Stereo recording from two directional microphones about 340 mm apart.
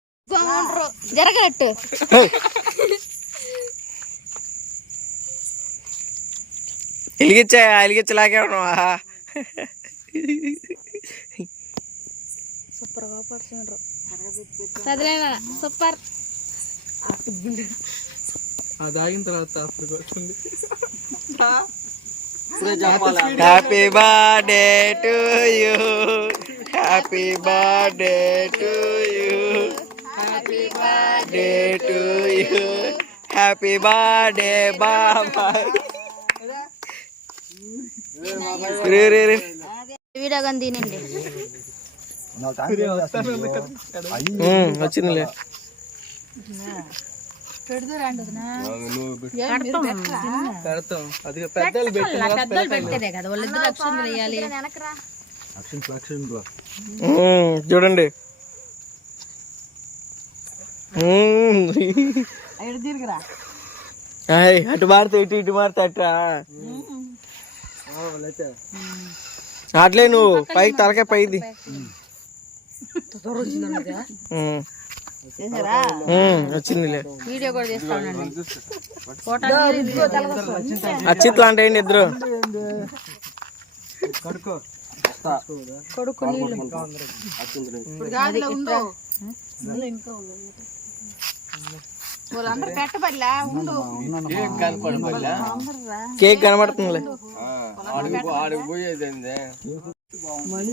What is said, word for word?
జరగట్టు ఎలిగిచ్చా ఎలిగిచ్చలాగే ఉన్నావా సూపర్గా పడుతుండ్రు చదిలేనా సూపర్ అది ఆగిన తర్వాత అప్పుడు వచ్చింది happy birthday to you happy birthday to you happy birthday to you happy birthday Baba video కానీ తినండి వచ్చిందిలే పెడతాం అది పెద్దలు పెట్టేదే కదా వాళ్ళిద్దరు అక్షంతలు వేయాలి చూడండి అటు మారితే ఇటు ఇటు మారితే అట్ట అట్లే నువ్వు పైకి తలకాయ పైది వచ్చిందిలే వీడియో కూడా తీస్తానండి అచ్చిత్లా అంటే ఏంటి ఇద్దరు కొడుకు కేక్ కనబడుతుందిలే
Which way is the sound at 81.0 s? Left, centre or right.
Centre.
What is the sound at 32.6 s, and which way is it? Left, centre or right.
Music, centre.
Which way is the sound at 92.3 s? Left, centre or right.
Centre.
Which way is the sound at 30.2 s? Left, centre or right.
Left.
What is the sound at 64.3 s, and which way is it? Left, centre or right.
Speech, centre.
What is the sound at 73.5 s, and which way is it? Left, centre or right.
Speech, centre.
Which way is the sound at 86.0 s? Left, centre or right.
Centre.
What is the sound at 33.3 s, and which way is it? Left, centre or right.
Mantra, centre.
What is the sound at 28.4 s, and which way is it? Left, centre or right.
Mantra, left.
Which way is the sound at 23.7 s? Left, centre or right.
Centre.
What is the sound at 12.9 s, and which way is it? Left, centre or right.
Speech, left.